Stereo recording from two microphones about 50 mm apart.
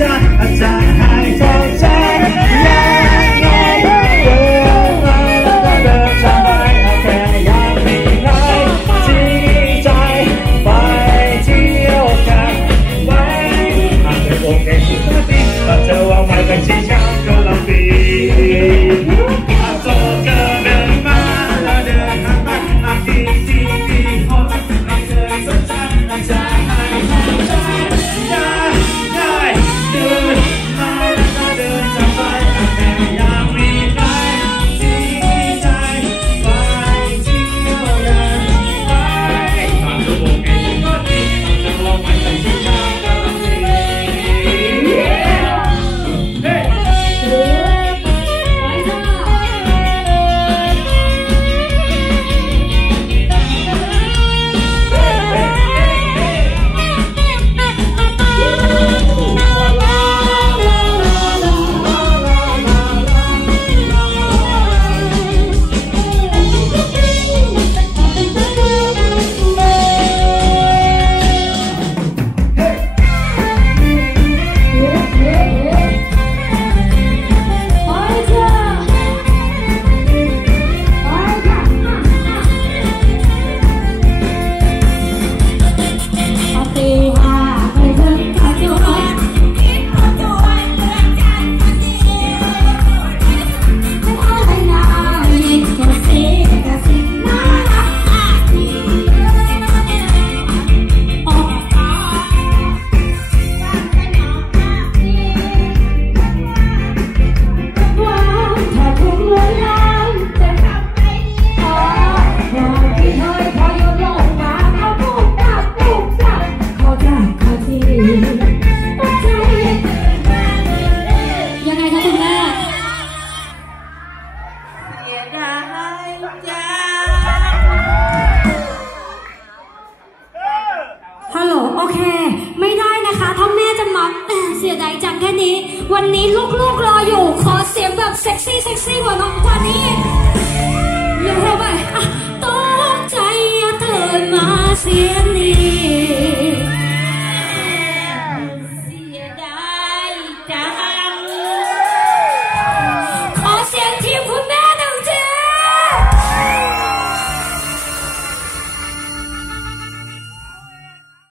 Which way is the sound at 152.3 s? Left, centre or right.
Centre.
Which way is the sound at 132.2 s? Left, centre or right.
Right.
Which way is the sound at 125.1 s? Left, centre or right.
Right.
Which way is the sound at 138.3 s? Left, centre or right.
Right.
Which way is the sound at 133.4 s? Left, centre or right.
Centre.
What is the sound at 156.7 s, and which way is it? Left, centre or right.
Music, centre.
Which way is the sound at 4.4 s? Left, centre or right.
Left.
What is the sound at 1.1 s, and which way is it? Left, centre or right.
Music, left.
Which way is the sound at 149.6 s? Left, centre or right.
Right.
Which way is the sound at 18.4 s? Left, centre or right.
Centre.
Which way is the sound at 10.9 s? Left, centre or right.
Left.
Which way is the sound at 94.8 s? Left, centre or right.
Right.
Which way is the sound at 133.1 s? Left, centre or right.
Centre.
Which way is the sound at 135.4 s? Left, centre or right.
Centre.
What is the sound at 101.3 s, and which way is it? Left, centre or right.
Music, right.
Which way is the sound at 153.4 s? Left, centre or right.
Right.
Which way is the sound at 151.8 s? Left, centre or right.
Centre.